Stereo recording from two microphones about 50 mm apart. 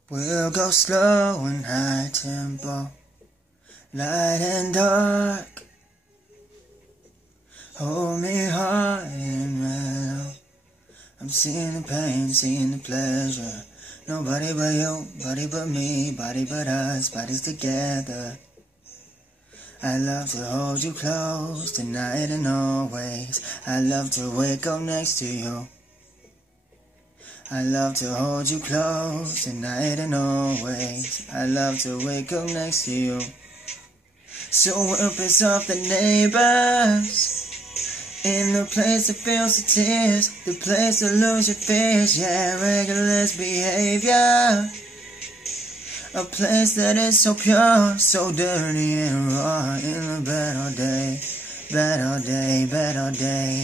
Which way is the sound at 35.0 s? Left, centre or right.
Left.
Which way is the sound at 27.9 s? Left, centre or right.
Left.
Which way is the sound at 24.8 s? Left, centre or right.
Left.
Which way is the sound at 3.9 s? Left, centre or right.
Left.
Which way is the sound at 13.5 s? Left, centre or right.
Left.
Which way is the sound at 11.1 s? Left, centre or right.
Left.